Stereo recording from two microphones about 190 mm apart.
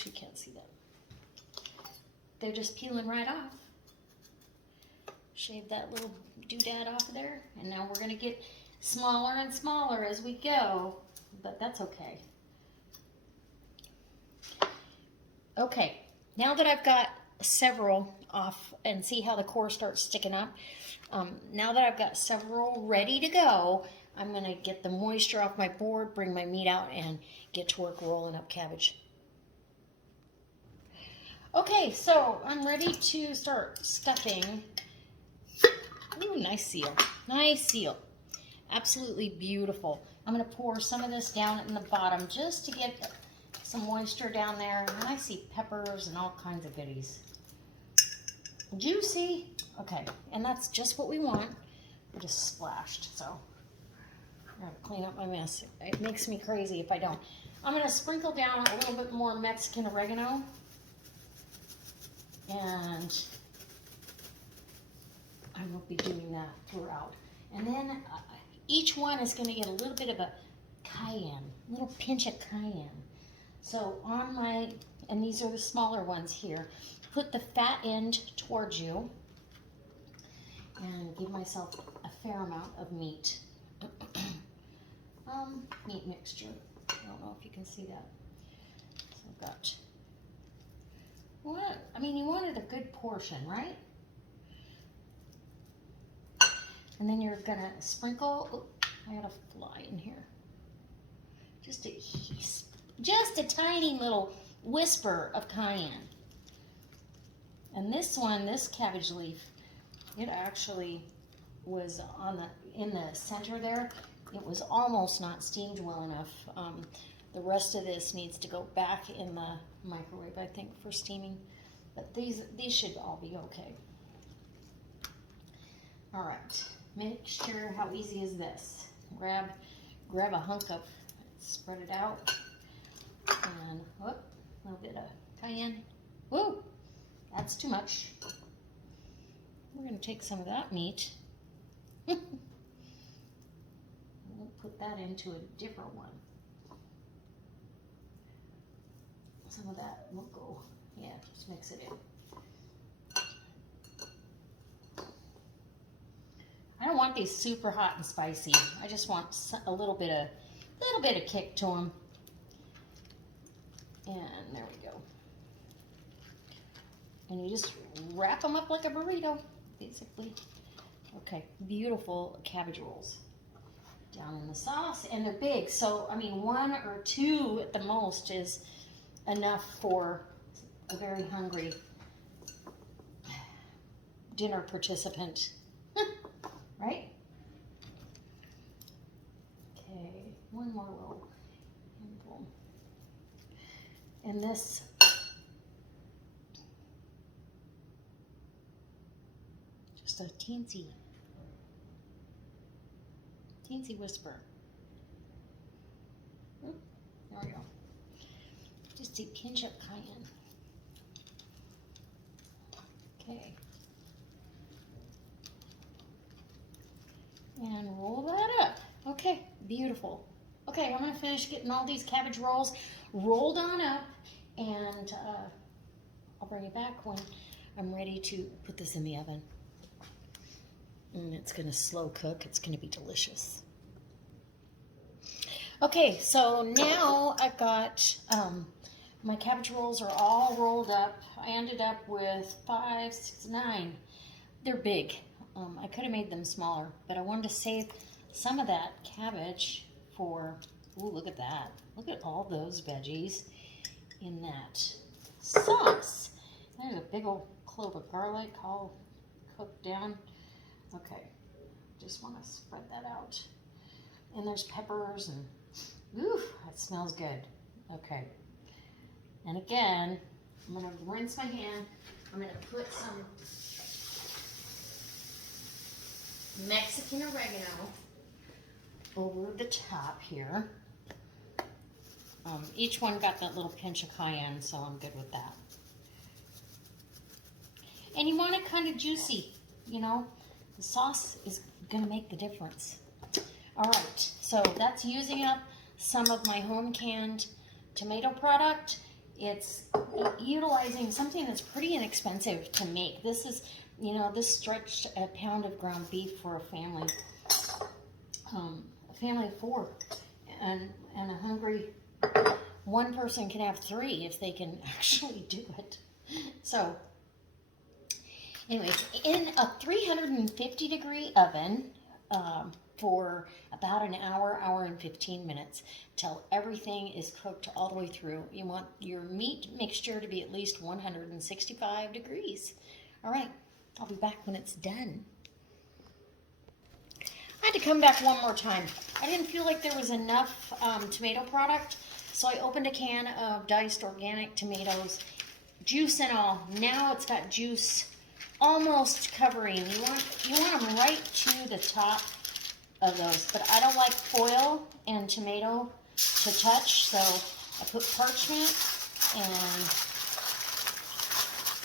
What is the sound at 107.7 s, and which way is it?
A woman's voice, 30° left (ahead or behind).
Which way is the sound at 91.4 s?
30° left (ahead or behind).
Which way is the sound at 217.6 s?
25° left (ahead or behind).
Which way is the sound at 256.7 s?
30° left (ahead or behind).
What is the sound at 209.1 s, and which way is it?
A woman's voice, 35° left (ahead or behind).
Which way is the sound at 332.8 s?
35° left (ahead or behind).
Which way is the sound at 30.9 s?
40° left (ahead or behind).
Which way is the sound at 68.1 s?
30° left (ahead or behind).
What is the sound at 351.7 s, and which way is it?
A woman's voice, 40° left (ahead or behind).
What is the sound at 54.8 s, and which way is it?
A woman's voice, 30° left (ahead or behind).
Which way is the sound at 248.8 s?
30° left (ahead or behind).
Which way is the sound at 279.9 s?
25° left (ahead or behind).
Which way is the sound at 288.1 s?
35° left (ahead or behind).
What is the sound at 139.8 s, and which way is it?
A woman's voice, 35° left (ahead or behind).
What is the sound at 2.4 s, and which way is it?
A woman's voice, 35° left (ahead or behind).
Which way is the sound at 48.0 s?
15° left (ahead or behind).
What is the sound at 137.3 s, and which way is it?
A woman's voice, 30° left (ahead or behind).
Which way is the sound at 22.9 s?
40° left (ahead or behind).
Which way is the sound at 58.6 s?
25° left (ahead or behind).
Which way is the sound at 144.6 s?
30° left (ahead or behind).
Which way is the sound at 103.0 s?
35° left (ahead or behind).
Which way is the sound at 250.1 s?
30° left (ahead or behind).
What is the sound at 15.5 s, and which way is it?
A woman's voice, 40° left (ahead or behind).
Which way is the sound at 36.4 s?
35° left (ahead or behind).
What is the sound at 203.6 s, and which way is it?
A woman's voice, 40° left (ahead or behind).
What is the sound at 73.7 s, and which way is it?
A woman's voice, 30° left (ahead or behind).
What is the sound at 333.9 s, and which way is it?
A woman's voice, 40° left (ahead or behind).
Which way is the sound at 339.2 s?
35° left (ahead or behind).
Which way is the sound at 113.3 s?
25° left (ahead or behind).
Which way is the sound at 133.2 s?
25° left (ahead or behind).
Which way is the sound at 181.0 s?
25° left (ahead or behind).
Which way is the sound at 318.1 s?
40° left (ahead or behind).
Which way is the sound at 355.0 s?
35° left (ahead or behind).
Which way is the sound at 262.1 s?
25° left (ahead or behind).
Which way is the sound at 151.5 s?
25° left (ahead or behind).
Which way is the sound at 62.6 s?
35° left (ahead or behind).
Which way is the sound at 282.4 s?
35° left (ahead or behind).